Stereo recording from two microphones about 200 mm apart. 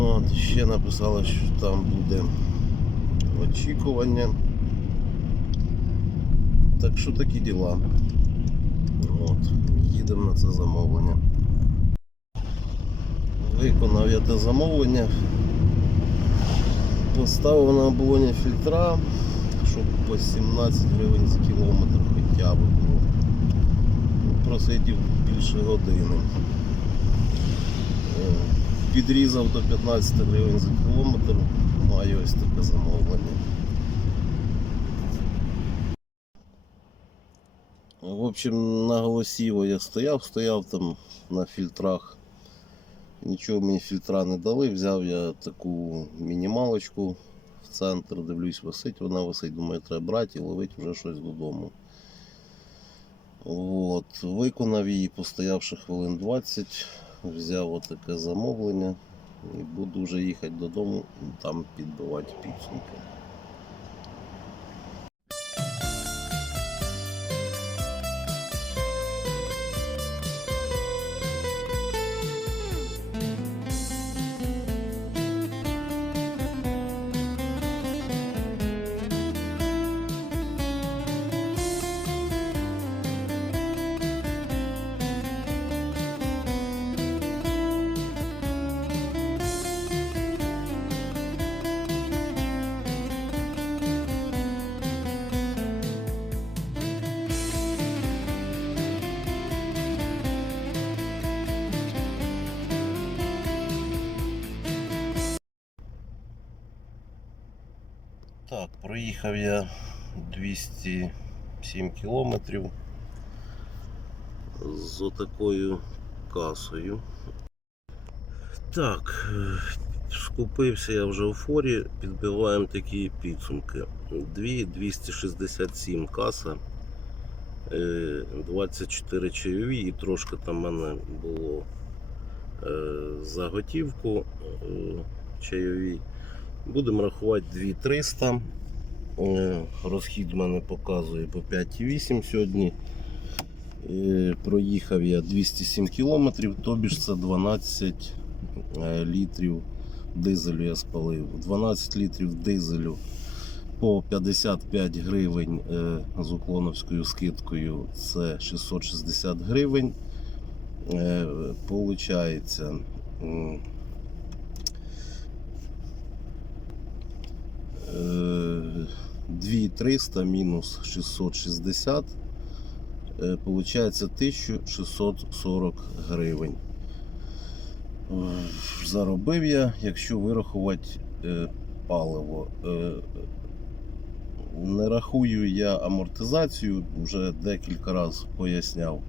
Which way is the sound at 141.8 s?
15° right (ahead or behind).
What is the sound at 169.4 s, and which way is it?
Speech, 15° right (ahead or behind).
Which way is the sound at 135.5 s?
10° right (ahead or behind).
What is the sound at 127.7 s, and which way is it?
Speech, 5° right (ahead or behind).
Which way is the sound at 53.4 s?
10° right (ahead or behind).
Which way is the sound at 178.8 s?
10° right (ahead or behind).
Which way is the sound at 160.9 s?
15° right (ahead or behind).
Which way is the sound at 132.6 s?
10° right (ahead or behind).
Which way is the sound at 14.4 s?
10° right (ahead or behind).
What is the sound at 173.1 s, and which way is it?
Speech, 15° right (ahead or behind).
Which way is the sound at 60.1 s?
10° right (ahead or behind).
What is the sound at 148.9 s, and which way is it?
Speech, 20° left (ahead or behind).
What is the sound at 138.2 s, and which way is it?
A man's voice, 20° right (ahead or behind).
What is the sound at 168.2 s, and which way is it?
Mantra, 15° right (ahead or behind).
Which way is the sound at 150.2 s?
10° right (ahead or behind).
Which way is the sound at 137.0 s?
10° right (ahead or behind).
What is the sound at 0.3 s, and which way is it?
Speech, 10° right (ahead or behind).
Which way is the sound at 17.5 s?
5° right (ahead or behind).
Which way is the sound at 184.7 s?
10° right (ahead or behind).